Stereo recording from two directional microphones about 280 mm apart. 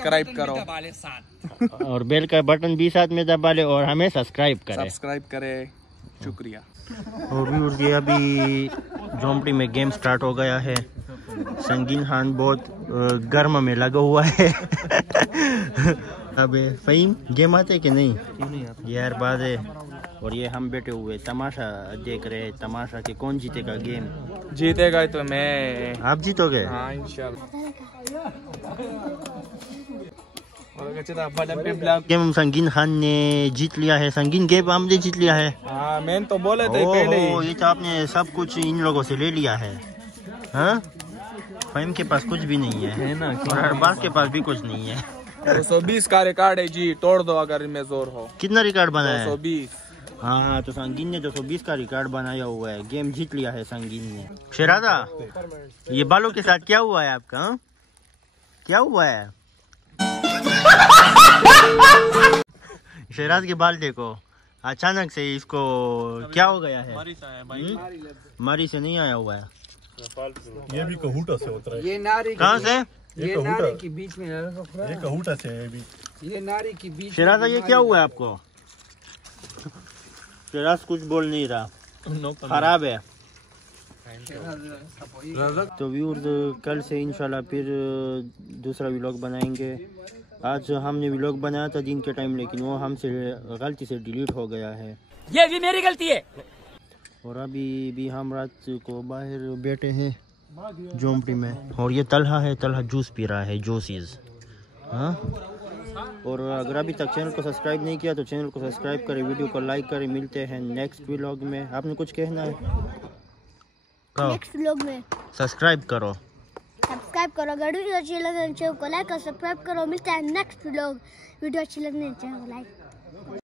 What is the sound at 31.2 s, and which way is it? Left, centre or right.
A man's voice, centre.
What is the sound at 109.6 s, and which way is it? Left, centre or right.
Speech, centre.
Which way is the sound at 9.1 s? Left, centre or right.
Centre.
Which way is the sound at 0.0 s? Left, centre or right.
Centre.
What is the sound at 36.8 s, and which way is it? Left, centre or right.
A man's voice, centre.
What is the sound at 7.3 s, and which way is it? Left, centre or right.
Speech, centre.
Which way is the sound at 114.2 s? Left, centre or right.
Centre.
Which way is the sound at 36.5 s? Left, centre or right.
Right.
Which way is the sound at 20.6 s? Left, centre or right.
Centre.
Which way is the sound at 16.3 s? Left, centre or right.
Centre.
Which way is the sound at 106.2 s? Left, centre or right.
Centre.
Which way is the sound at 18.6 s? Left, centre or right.
Centre.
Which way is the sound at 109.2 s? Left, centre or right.
Left.